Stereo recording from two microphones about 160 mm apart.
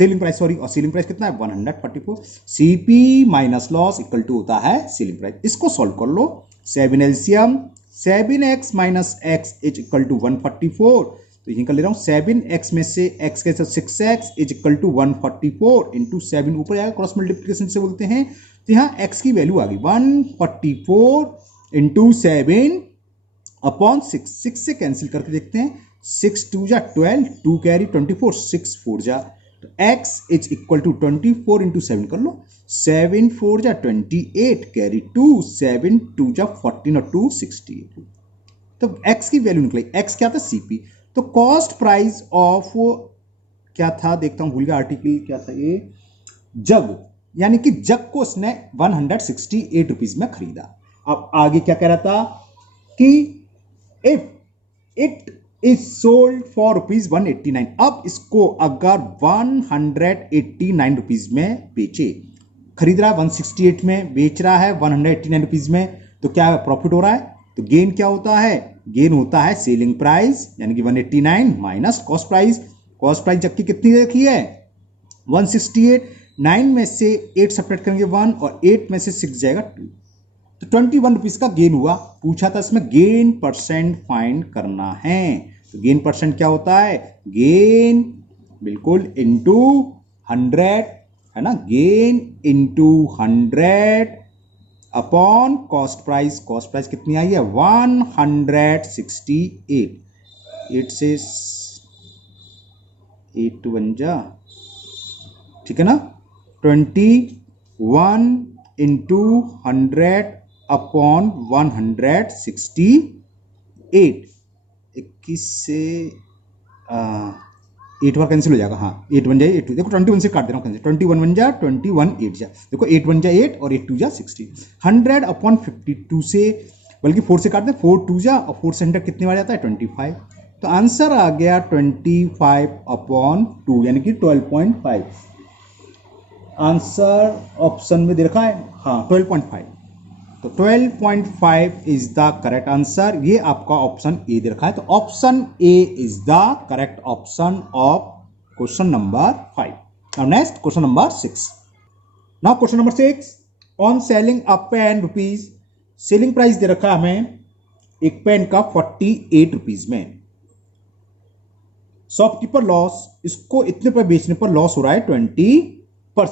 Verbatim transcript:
Selling price sorry और selling price कितना है one hundred forty four. CP minus loss equal to होता है सेलिंग प्राइस। इसको सॉल्व कर लो, seven LCM seven x minus x is equal to one forty four, तो यही कर ले रहा हूँ सेवन एक्स में से x के साथ six x is equal to one forty four into seven, ऊपर आएगा क्रॉस मल्टीप्लिकेशन से बोलते हैं, तो यहाँ x की वैल्यू आ गई one forty four into seven upon six, six से कैंसिल करके देखते हैं, सिक्स टू जा twelve, to carry twenty four, six four जा, तो x is equal to twenty four into seven कर लो, सेवन फोर जा twenty eight carry to, seven to जा फोर्टीन और टू सिक्सटी एट, तो x की वैल्यू निकली, x क्या था सीपी, तो कॉस्ट प्राइस ऑफ क्या था देखता हूं, भूल गया आर्टिकल क्या था ये, जग, यानी कि जग को उसने one hundred sixty eight rupees में खरीदा। अब आगे क्या कह रहा था कि if it is sold for rupees one eighty nine, अब इसको अगर one hundred eighty nine rupees में बेचे, खरीद रहा है वन सिक्सटी एट में, बेच रहा है one hundred eighty nine rupees में, तो क्या प्रॉफिट हो रहा है, तो गेन क्या होता है, गेन होता है सेलिंग प्राइस यानी कि one eighty nine minus cost price, cost price जबकि कितनी रखी है वन सिक्सटी एट, नाइन में से एट सब्ट्रैक्ट करेंगे वन और एट में से सिक्स जाएगा टू, तो ट्वेंटी वन रुपीज का गेन हुआ। पूछा था इसमें गेन परसेंट फाइंड करना है, तो गेन परसेंट क्या होता है, गेन बिल्कुल इंटू हंड्रेड है ना, gain into hundred upon cost price, cost price कितनी आई है one hundred sixty eight, eight से एट टू वन जा, ठीक है ना, twenty one into hundred upon one hundred sixty eight, इक्कीस से एट बार कैंसिल हो जाएगा, हाँ एट वन जाए एट टू, देखो ट्वेंटी वन से काट दे रहा हूँ कैंसिल, ट्वेंटी वन वन जा ट्वेंटी वन एट जा, देखो एट वन जा एट और एट टू जा sixty, hundred upon fifty to से, बल्कि फोर से काट दे, फोर टू जा और फोर से हंड्रेड कितने बार जाता है ट्वेंटी फाइव, तो आंसर आ गया ट्वेंटी फाइव अपॉन टू यानी कि twelve point five, answer option में दे रखा है हाँ ट्वेल्व पॉइंट फाइव, तो twelve point five is the correct answer, ये आपका ऑप्शन ए दे रखा है, तो option A is the correct option of question number five. Now next question number six, now question number six, on selling a pen rupees, selling price दे रखा है हमें एक pen का फोर्टी एट रुपीज में, shopkeeper loss, इसको इतने पर बेचने पर लॉस हो रहा है ट्वेंटी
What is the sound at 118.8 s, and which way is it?
Speech, 55° right (ahead or behind).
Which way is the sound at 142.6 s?
55° right (ahead or behind).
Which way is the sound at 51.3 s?
55° right (ahead or behind).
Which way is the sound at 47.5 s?
55° right (ahead or behind).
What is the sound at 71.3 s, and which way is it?
Speech, 55° right (ahead or behind).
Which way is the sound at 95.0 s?
55° right (ahead or behind).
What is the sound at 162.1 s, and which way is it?
Speech, 50° right (ahead or behind).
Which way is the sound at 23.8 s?
55° right (ahead or behind).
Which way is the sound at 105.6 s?
55° right (ahead or behind).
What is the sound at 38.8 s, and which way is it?
Speech, 55° right (ahead or behind).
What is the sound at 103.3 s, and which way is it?
Speech, 55° right (ahead or behind).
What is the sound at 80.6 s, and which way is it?
Speech, 40° right (ahead or behind).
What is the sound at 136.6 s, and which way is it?
Speech, 55° right (ahead or behind).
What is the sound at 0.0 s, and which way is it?
Speech, 55° right (ahead or behind).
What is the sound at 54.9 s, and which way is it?
Speech, 50° right (ahead or behind).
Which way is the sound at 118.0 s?
55° right (ahead or behind).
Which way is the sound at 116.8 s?
60° right (ahead or behind).